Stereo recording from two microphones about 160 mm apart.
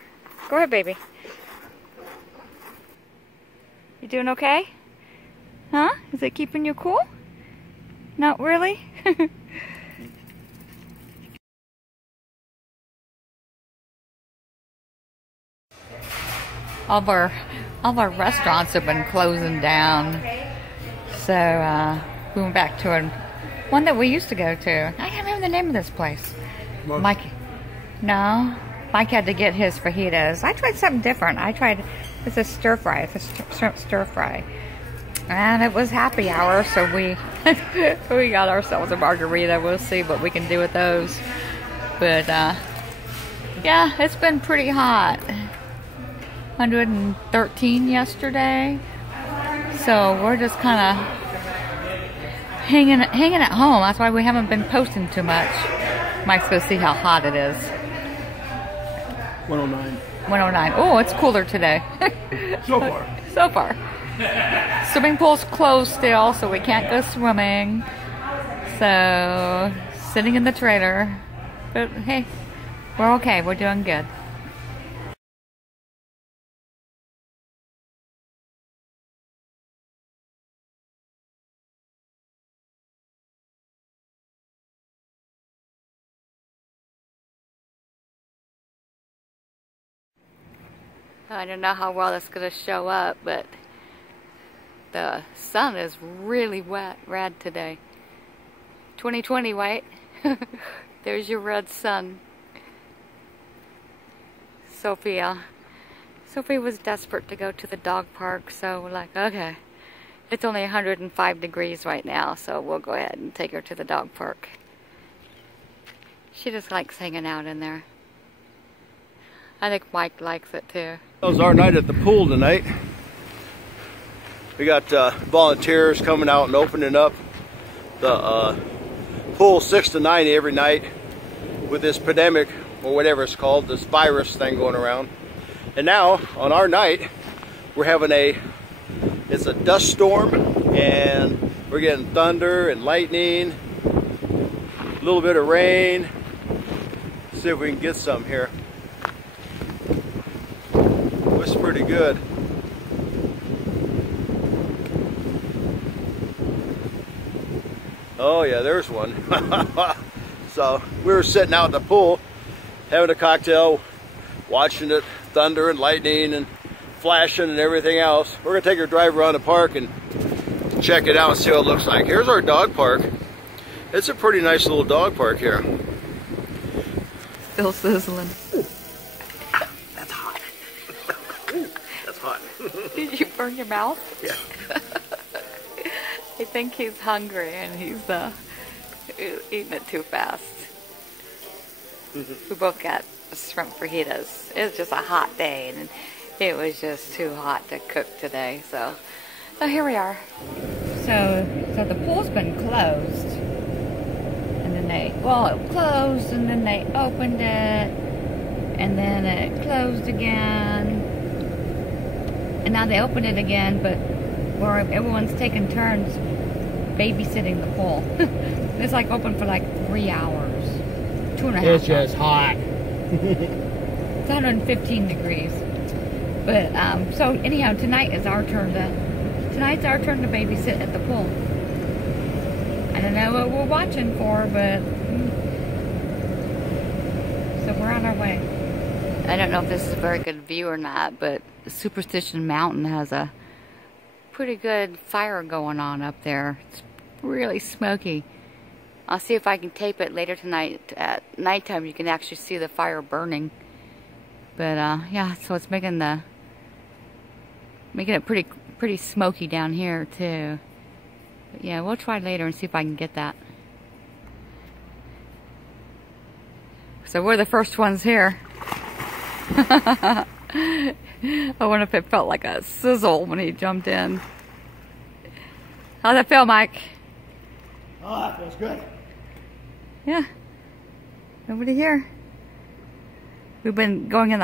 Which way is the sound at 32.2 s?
Centre (ahead or behind).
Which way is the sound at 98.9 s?
5° right (ahead or behind).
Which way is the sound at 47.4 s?
Centre (ahead or behind).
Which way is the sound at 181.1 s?
Centre (ahead or behind).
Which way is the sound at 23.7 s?
Centre (ahead or behind).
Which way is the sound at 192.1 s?
Centre (ahead or behind).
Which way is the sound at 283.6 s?
15° right (ahead or behind).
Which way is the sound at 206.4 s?
15° left (ahead or behind).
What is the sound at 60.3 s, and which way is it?
Speech, 10° right (ahead or behind).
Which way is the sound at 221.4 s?
Centre (ahead or behind).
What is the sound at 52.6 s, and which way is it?
Speech, centre (ahead or behind).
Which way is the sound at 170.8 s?
Centre (ahead or behind).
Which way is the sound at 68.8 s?
5° right (ahead or behind).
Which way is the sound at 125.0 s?
Centre (ahead or behind).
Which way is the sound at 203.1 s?
Centre (ahead or behind).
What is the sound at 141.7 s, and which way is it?
Speech, 10° right (ahead or behind).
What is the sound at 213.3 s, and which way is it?
Speech, 5° left (ahead or behind).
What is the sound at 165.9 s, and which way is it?
Speech, 10° right (ahead or behind).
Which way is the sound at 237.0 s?
Centre (ahead or behind).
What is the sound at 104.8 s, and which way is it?
Speech, 5° right (ahead or behind).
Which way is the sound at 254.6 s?
10° right (ahead or behind).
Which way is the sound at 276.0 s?
5° right (ahead or behind).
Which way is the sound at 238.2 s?
Centre (ahead or behind).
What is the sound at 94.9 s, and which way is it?
Speech, 5° right (ahead or behind).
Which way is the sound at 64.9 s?
Centre (ahead or behind).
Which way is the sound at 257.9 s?
5° right (ahead or behind).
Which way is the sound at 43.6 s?
5° right (ahead or behind).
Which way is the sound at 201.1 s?
20° left (ahead or behind).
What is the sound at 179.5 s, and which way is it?
Dog, centre (ahead or behind).